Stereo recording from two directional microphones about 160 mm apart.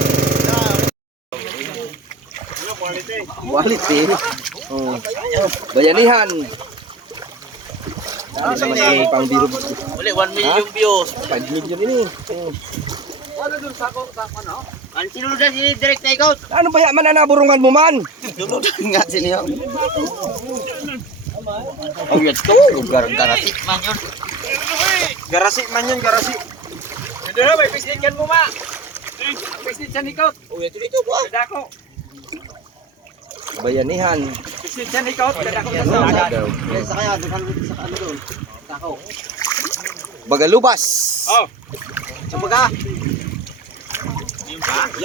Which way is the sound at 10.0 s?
15° left (ahead or behind).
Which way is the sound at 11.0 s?
35° right (ahead or behind).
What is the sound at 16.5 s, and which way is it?
A man's voice, 40° right (ahead or behind).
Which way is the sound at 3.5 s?
25° right (ahead or behind).